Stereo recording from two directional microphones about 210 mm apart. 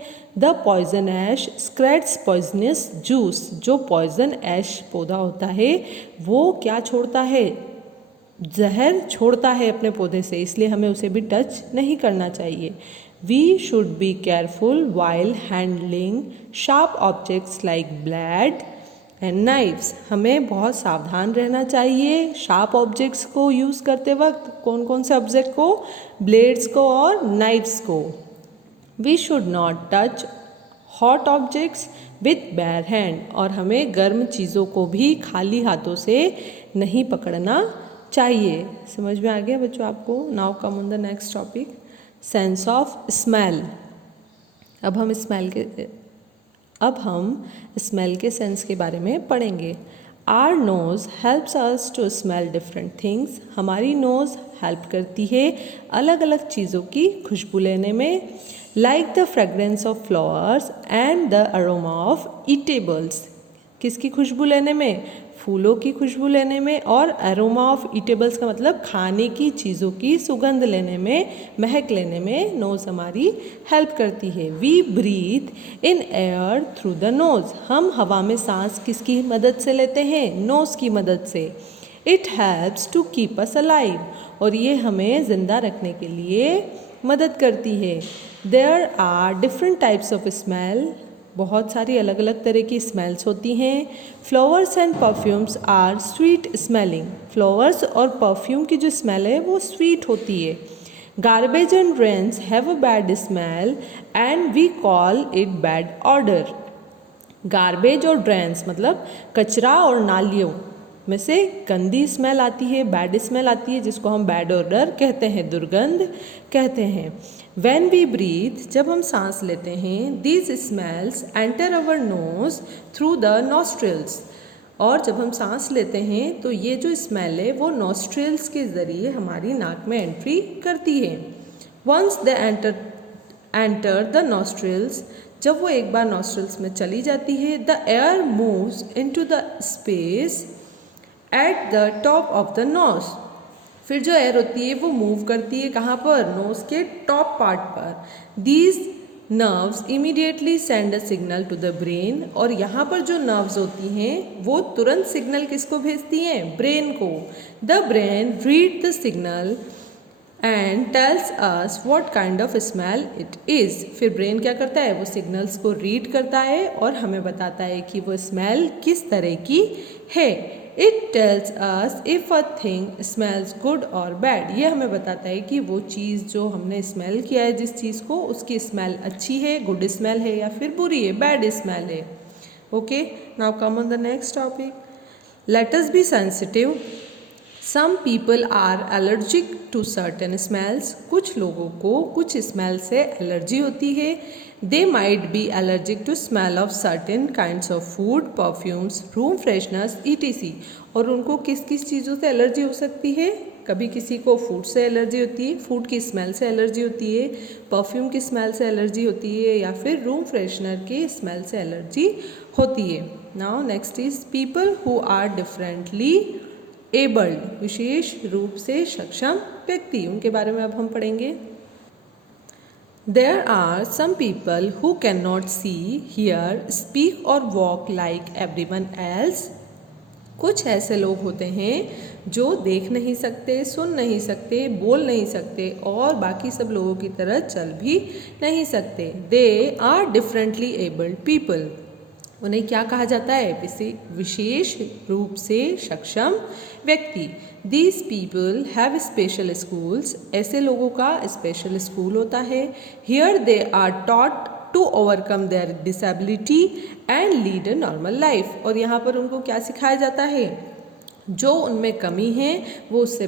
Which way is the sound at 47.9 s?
40° right (ahead or behind).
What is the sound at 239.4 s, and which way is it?
A woman's voice, 45° right (ahead or behind).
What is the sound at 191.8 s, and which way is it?
A woman's voice, 40° right (ahead or behind).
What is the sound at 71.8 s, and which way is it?
A woman's voice, 40° right (ahead or behind).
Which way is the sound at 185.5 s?
45° right (ahead or behind).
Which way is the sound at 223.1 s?
45° right (ahead or behind).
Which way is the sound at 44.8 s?
40° right (ahead or behind).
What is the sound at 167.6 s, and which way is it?
A woman's voice, 40° right (ahead or behind).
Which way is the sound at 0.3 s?
35° right (ahead or behind).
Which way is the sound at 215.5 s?
45° right (ahead or behind).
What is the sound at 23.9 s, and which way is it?
A woman's voice, 35° right (ahead or behind).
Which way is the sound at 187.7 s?
45° right (ahead or behind).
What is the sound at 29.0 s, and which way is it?
A woman's voice, 30° right (ahead or behind).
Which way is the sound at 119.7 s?
45° right (ahead or behind).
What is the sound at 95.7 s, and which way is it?
A woman's voice, 35° right (ahead or behind).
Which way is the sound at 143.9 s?
40° right (ahead or behind).